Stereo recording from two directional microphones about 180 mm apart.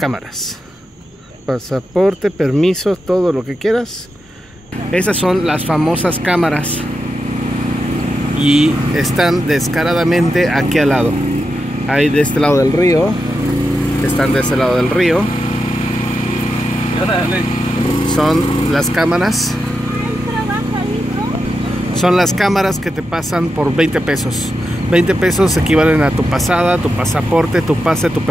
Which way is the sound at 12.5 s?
20° left (ahead or behind).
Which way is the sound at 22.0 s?
Centre (ahead or behind).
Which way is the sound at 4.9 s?
5° left (ahead or behind).